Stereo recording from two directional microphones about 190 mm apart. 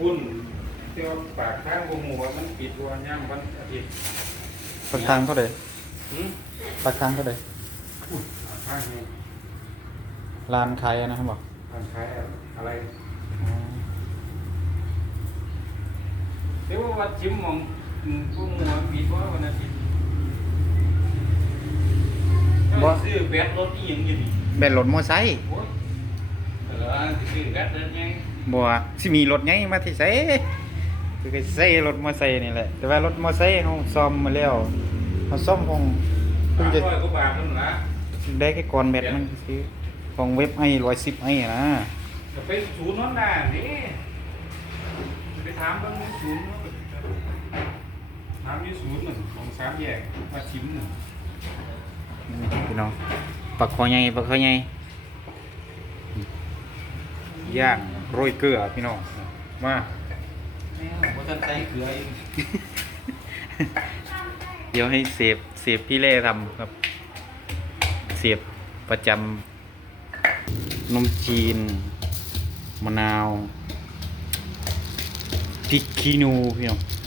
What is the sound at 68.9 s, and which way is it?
Speech, 15° right (ahead or behind).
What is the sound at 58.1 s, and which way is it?
Speech, 15° right (ahead or behind).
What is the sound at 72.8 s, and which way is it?
Speech, 15° right (ahead or behind).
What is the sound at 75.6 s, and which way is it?
Speech, 20° right (ahead or behind).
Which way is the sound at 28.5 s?
10° right (ahead or behind).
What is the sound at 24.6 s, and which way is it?
Speech, 15° right (ahead or behind).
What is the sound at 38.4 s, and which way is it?
Speech, 15° right (ahead or behind).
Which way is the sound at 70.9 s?
10° right (ahead or behind).